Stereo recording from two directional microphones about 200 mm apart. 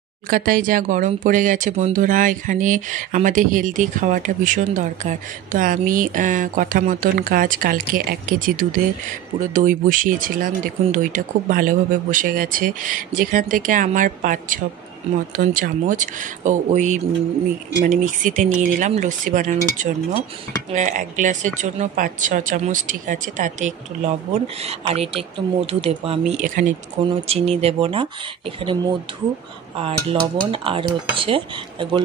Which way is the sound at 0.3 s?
45° right (ahead or behind).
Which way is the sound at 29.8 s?
30° right (ahead or behind).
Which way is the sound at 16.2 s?
40° right (ahead or behind).